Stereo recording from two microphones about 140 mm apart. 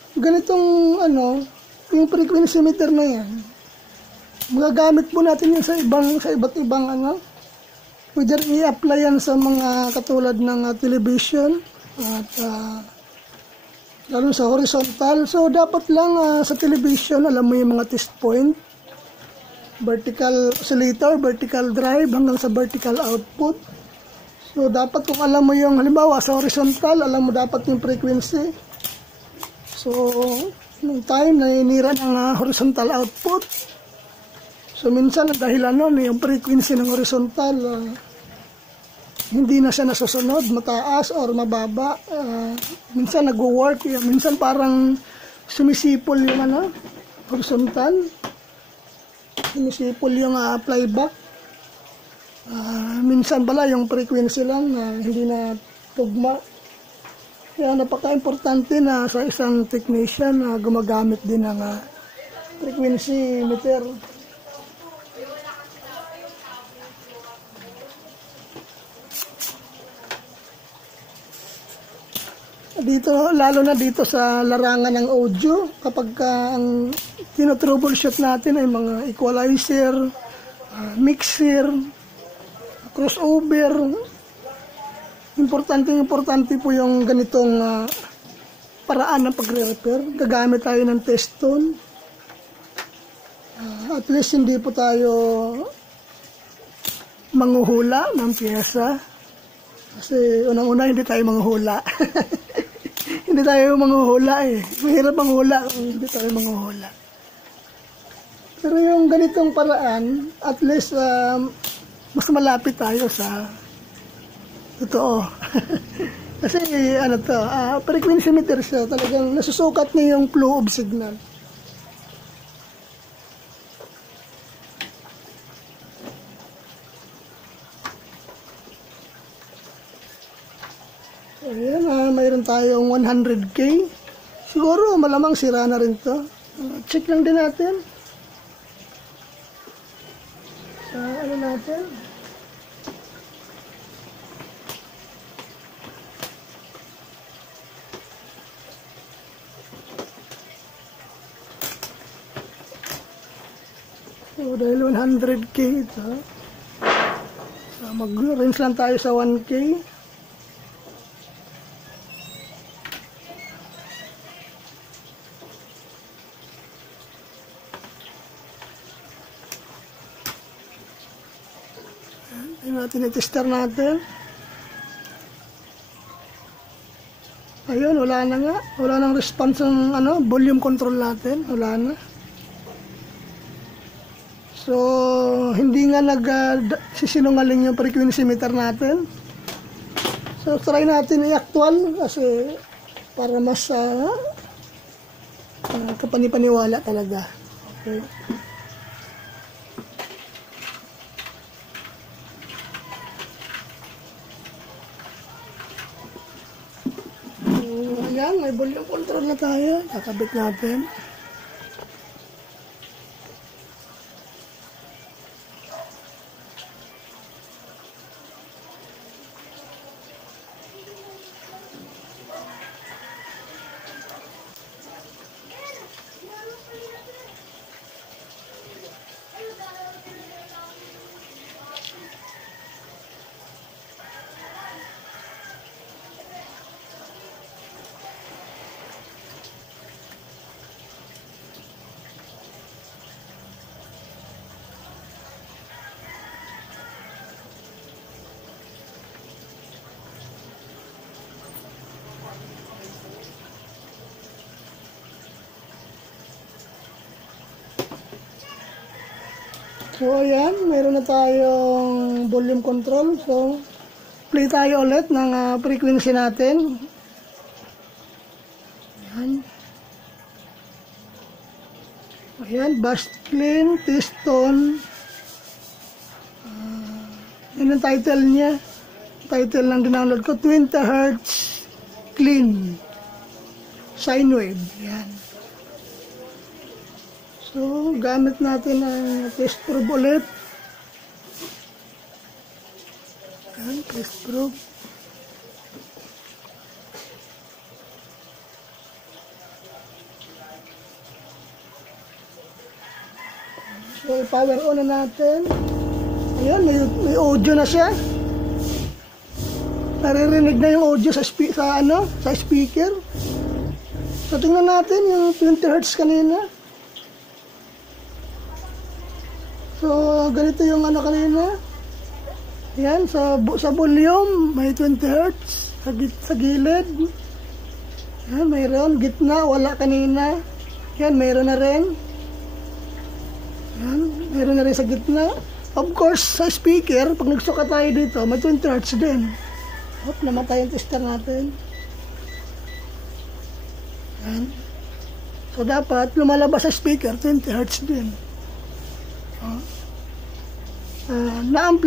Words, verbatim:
ganitong ano, yung frequency meter na yan, magagamit po natin yun sa ibang, sa iba't ibang ano, pwede i-apply yan sa mga katulad ng uh, television at uh, lalo sa horizontal. So dapat lang uh, sa television alam mo yung mga test point, vertical oscillator, vertical drive hanggang sa vertical output. So dapat kung alam mo yung halimbawa sa horizontal, alam mo dapat yung frequency. So nung time naninira ng uh, horizontal output, so minsan dahil ano yung frequency ng horizontal uh, hindi na siya nasusunod, mataas or mababa, uh, minsan nagwo-work, minsan parang sumisipol yung ano horizontal, sumisipol yung uh, playback. Uh, minsan pala yung frequency lang na uh, hindi na tugma. Kaya napaka-importante na sa isang technician na uh, gumagamit din ng uh, frequency meter. Dito, lalo na dito sa larangan ng audio, kapag uh, ang tino-troubleshoot natin ay mga equalizer, uh, mixer, crossover, importante importante po yung ganitong uh, paraan ng pagre-repair. Gagamit tayo ng test tone. Uh, at least hindi po tayo manghuhula ng piyesa. Kasi unang-una hindi tayo manghuhula. Hindi tayo manghuhula eh. Mahirap manghula kung hindi tayo manghuhula. Pero yung ganitong paraan, at least um, mas malapit tayo sa totoo. Kasi ano to, uh, frequency meter siya, talagang nasusukat niya yung flow of signal. Ayan, uh, mayroon tayong one hundred K. Siguro malamang sira na rin to. Uh, check lang din natin. Uh, ano natin? So, dahil one hundred K ito, uh, mag-rinse lang tayo sa one K. Ayan natin, i-tester natin. Ayun, wala na nga. Wala nang response ng ano, volume control natin. Wala na. So, hindi nga nag-sisinungaling yung frequency meter natin. So, try natin i-actual kasi para mas uh, uh, kapanipaniwala talaga. Okay. Ayan, may volume control na tayo. Nakabit natin. So, ayan, mayroon na tayong volume control. So, play tayo ulit ng uh, frequency natin. Ayan. Ayan, bass clean, test tone. Uh, yun ang title niya. Title ng download ko, twenty hertz clean sine wave. Ayan. So, gamit natin ang test probe ulit. Ayan, test probe. So, power on na natin. Ayan, may, may audio na siya. Naririnig na yung audio sa, sa, ano, sa speaker. So, tingnan natin yung twenty hertz kanina. So, ganito yung ano kanina. Yan, sa, sa volume, may twenty hertz. Sa, sa gilid. Yan, mayroon. Gitna, wala kanina. Yan, mayroon na rin. Yan, mayroon na rin sa gitna. Of course, sa speaker, pag nagsuka tayo dito, may twenty hertz din. Hop, namatay yung tester natin. Yan. So, dapat lumalabas sa speaker, twenty hertz din. Uh, uh, na-ampli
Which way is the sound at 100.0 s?
35° right (ahead or behind).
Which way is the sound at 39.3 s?
20° right (ahead or behind).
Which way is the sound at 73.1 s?
20° right (ahead or behind).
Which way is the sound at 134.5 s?
20° right (ahead or behind).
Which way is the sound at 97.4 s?
10° right (ahead or behind).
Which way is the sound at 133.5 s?
10° left (ahead or behind).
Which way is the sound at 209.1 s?
80° right.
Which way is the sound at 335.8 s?
Centre (ahead or behind).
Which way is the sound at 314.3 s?
25° right (ahead or behind).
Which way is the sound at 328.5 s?
15° right (ahead or behind).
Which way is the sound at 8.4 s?
15° right (ahead or behind).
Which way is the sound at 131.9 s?
45° right (ahead or behind).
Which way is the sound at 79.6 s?
5° right (ahead or behind).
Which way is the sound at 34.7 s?
25° right (ahead or behind).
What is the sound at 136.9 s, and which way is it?
Speech, centre (ahead or behind).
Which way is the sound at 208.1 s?
90° right.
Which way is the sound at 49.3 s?
50° right (ahead or behind).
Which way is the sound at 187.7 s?
5° left (ahead or behind).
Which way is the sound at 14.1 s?
30° right (ahead or behind).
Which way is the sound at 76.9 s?
15° right (ahead or behind).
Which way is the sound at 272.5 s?
5° right (ahead or behind).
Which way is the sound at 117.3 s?
Centre (ahead or behind).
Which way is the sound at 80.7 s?
15° right (ahead or behind).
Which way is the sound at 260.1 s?
40° right (ahead or behind).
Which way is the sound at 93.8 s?
30° right (ahead or behind).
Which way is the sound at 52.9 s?
Centre (ahead or behind).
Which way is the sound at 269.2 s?
5° right (ahead or behind).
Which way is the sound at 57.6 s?
40° right (ahead or behind).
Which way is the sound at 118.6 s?
30° right (ahead or behind).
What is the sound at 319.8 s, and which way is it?
Speech, 25° right (ahead or behind).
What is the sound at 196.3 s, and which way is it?
Speech, 35° right (ahead or behind).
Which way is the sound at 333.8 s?
10° right (ahead or behind).